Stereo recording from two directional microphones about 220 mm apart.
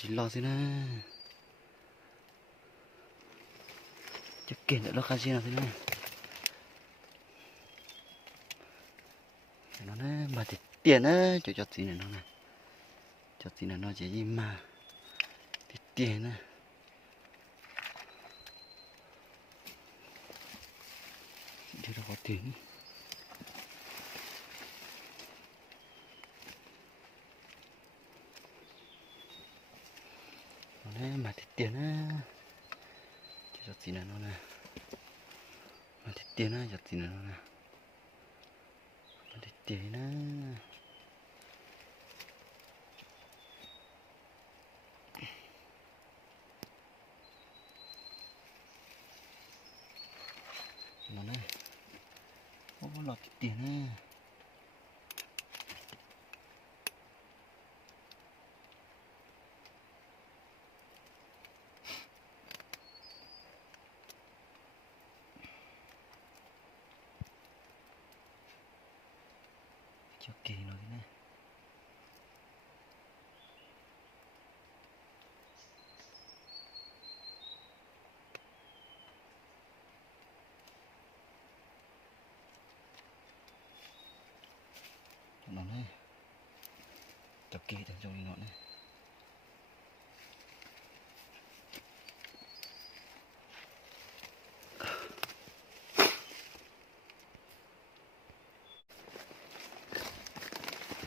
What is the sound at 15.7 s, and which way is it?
Speech, centre (ahead or behind).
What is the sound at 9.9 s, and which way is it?
Speech, 10° right (ahead or behind).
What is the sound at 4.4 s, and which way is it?
Speech, 10° left (ahead or behind).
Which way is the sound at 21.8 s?
30° left (ahead or behind).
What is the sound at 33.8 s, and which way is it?
Speech, 5° right (ahead or behind).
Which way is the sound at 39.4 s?
10° right (ahead or behind).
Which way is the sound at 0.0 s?
Centre (ahead or behind).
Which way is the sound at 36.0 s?
5° right (ahead or behind).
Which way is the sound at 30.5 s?
5° right (ahead or behind).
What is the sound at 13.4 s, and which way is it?
Speech, 5° left (ahead or behind).